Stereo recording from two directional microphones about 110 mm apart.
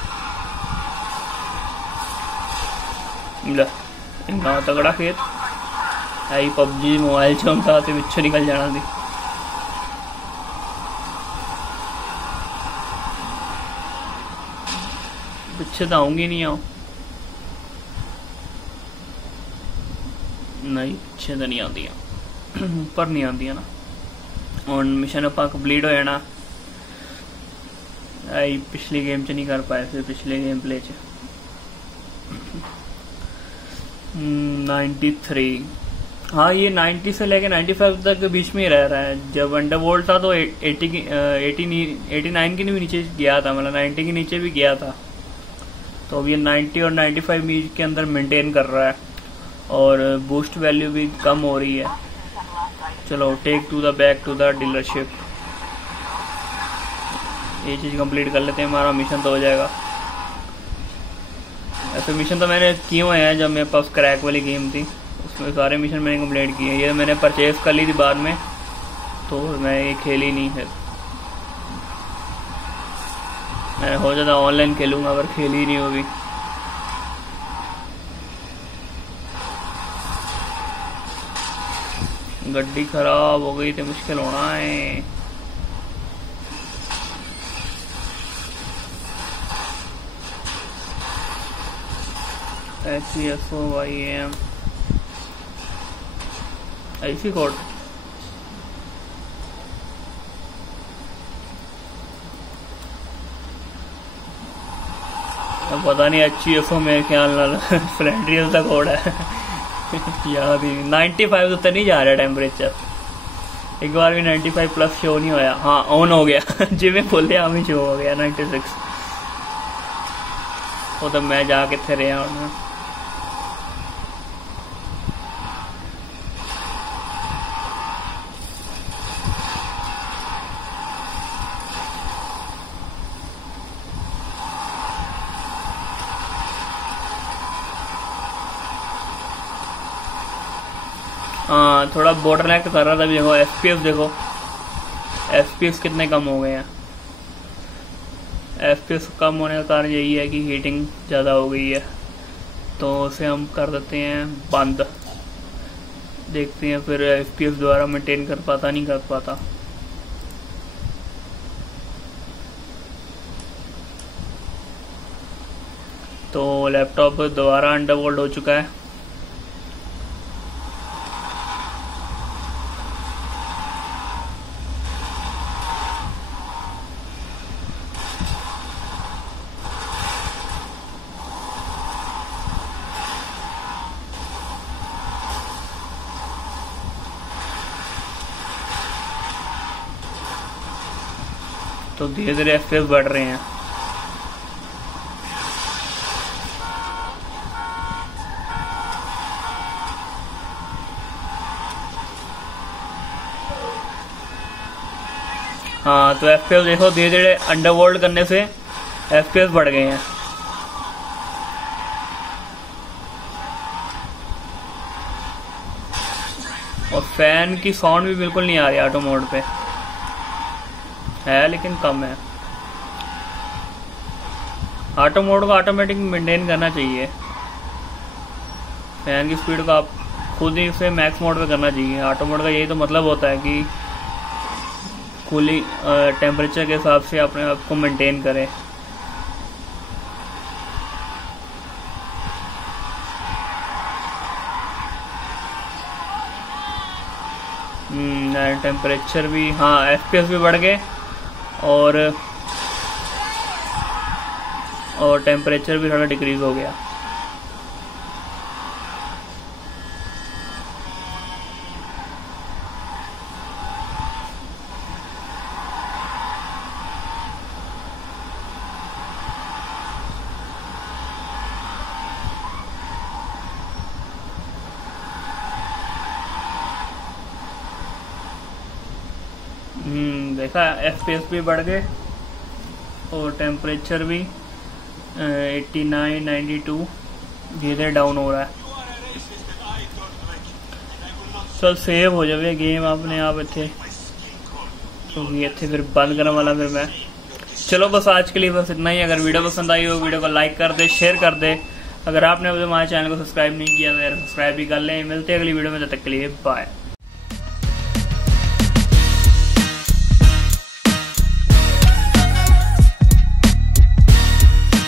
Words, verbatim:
इन्ना तगड़ा खेत आई पबजी मोबाइल च होंदा ते विचों निकल जाना दी। पिछे तो आऊंगी नहीं आओ नहीं पिछे तो नहीं आती पर नहीं आती ना। हुण मिशन अपना कंप्लीट हो जाना। आई पिछली गेम च नहीं कर पाए फिर पिछले गेम प्ले च नाइन्टी थ्री। हाँ ये नाइन्टी से लेके नाइन्टी फाइव तक के बीच में ही रह रहा है। जब अंडरवर्ल्ड था तो एटी की एटी एटी नाइन के भी नीचे गया था, मतलब नाइन्टी के नीचे भी गया था। तो अब ये नाइन्टी और नाइन्टी फाइव के अंदर मेंटेन कर रहा है और बूस्ट वैल्यू भी कम हो रही है। चलो take to the back to the dealership, ये चीज़ कंप्लीट कर लेते हैं, हमारा मिशन तो हो जाएगा। ऐसे मिशन तो मैंने किए हुए हैं जब मेरे पास क्रैक वाली गेम थी, उसमें सारे मिशन मैंने कंप्लीट किए। ये मैंने परचेज कर ली थी बाद में तो मैं ये खेली नहीं है। मैं हो जाता ऑनलाइन खेलूंगा अगर खेली ही नहीं होगी। गड्डी खराब हो गई तो मुश्किल होना है। H S O Y M ऐसी कोड पता नहीं। अच्छी एफ ओ मेरे ख्याल नाल फ्लैंड्रियल का कोड है याद ही। नाइन्टी फाइव तो नहीं जा रहा टेम्परेचर, एक बार भी नाइन्टी फाइव प्लस शो नहीं होया। हाँ ऑन हो गया जिवें बोले हमें शो हो गया नाइन्टी सिक्स। वो तो मैं जाके थे रहा हूँ। हाँ थोड़ा बॉर्डर नेक कर रहा था। देखो एफपीएस, देखो एफपीएस कितने कम हो गए हैं। एफपीएस कम होने का कारण यही है कि हीटिंग ज़्यादा हो गई है। तो उसे हम कर देते हैं बंद, देखते हैं फिर एफपीएस द्वारा मेंटेन कर पाता नहीं कर पाता। तो लैपटॉप दोबारा अंडरवॉल्ड हो चुका है। तो धीरे धीरे एफ पी एस बढ़ रहे हैं। हाँ, तो एफ पी एस देखो धीरे धीरे अंडरवर्ल्ड करने से एफ पी एस बढ़ गए हैं। और फैन की साउंड भी बिल्कुल नहीं आ रही ऑटो मोड पे है, लेकिन कम है। ऑटो मोड को ऑटोमेटिक मेंटेन करना चाहिए। फैन की स्पीड को आप खुद ही उसे मैक्स मोड पे करना चाहिए। ऑटो मोड का यही तो मतलब होता है कि कूलिंग टेम्परेचर के हिसाब से अपने आप को मेंटेन करें। टेम्परेचर भी, हाँ एफ पी एस भी बढ़ गए और और टेम्परेचर भी थोड़ा डिक्रीज हो गया। हम्म देखा, एफ पी एस भी बढ़ गए और टेम्परेचर भी एटी नाइन नाइन्टी टू धीरे धीरे डाउन हो रहा है। चल सेव हो जाए गेम अपने आप इतने, क्योंकि इतने फिर बंद करने वाला फिर मैं। चलो बस आज के लिए बस इतना ही। अगर वीडियो पसंद आई हो वीडियो को लाइक कर दे, शेयर कर दे। अगर आपने अभी हमारे चैनल को सब्सक्राइब नहीं किया तो यार सब्सक्राइब भी कर लें। मिलते हैं अगली वीडियो में, तब तक के लिए बाय।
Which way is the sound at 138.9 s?
15° right (ahead or behind).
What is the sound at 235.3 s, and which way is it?
Speech, 10° left (ahead or behind).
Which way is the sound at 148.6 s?
5° left (ahead or behind).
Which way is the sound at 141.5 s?
15° left (ahead or behind).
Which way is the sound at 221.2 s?
5° left (ahead or behind).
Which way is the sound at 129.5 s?
15° right (ahead or behind).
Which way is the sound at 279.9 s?
5° left (ahead or behind).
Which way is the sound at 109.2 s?
15° right (ahead or behind).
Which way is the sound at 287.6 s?
15° left (ahead or behind).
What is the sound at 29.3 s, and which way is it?
Speech, 10° right (ahead or behind).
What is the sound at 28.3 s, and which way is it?
Speech, 10° left (ahead or behind).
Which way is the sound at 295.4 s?
5° left (ahead or behind).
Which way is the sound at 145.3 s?
5° left (ahead or behind).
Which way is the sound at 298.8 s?
Centre (ahead or behind).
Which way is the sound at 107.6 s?
Centre (ahead or behind).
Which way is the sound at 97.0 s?
15° left (ahead or behind).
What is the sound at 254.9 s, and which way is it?
Speech, 10° left (ahead or behind).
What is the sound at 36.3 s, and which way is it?
Speech, 25° left (ahead or behind).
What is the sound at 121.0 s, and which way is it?
Speech, 10° left (ahead or behind).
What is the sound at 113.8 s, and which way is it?
Speech, 10° left (ahead or behind).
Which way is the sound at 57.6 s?
10° left (ahead or behind).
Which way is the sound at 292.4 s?
10° left (ahead or behind).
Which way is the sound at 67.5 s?
10° left (ahead or behind).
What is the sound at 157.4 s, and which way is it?
Speech, centre (ahead or behind).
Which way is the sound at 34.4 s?
35° left (ahead or behind).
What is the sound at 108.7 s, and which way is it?
Speech, 10° left (ahead or behind).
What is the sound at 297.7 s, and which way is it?
Chime, 5° left (ahead or behind).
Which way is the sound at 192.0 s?
10° left (ahead or behind).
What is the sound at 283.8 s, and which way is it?
Speech, 5° left (ahead or behind).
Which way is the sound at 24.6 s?
Centre (ahead or behind).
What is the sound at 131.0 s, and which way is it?
Music, 15° right (ahead or behind).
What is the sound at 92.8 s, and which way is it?
Speech, 20° left (ahead or behind).